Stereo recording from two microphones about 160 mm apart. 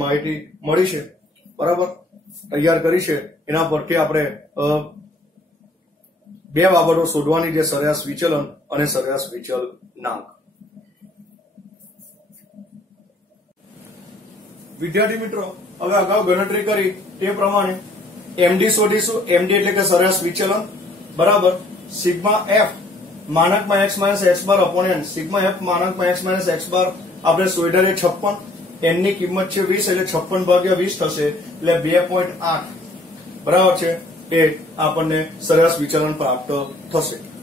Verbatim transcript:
માહિતી મળી છે, બરાબર, તૈયાર કરી છે. એના પરથી આપણે બે બાબતો શોધવાની છે, સરેરાશ વિચલન અને સરેરાશ વિચલનાંક. વિદ્યાર્થી મિત્રો, હવે અગાઉ ગણતરી કરી તે પ્રમાણે એમડી શોધીશું. એમડી એટલે કે સરેરાશ વિચલન, બરાબર, sigma F માનકમાં x minus x bar upon N. Sigma F માનકમાં x minus x bar આપણે શોધ્યા છપ્પન, એન ની કિંમત છે વીસ, એટલે છપ્પન ભાગ્યા વીસ થશે, એટલે બે પોઈન્ટ આઠ બરાબર છે, એ આપણને સરેરાશ વિચલન પ્રાપ્ત થશે.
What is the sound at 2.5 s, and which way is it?
Speech, 20° right (ahead or behind).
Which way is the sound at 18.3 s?
30° right (ahead or behind).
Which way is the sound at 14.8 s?
85° right.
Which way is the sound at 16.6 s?
30° right (ahead or behind).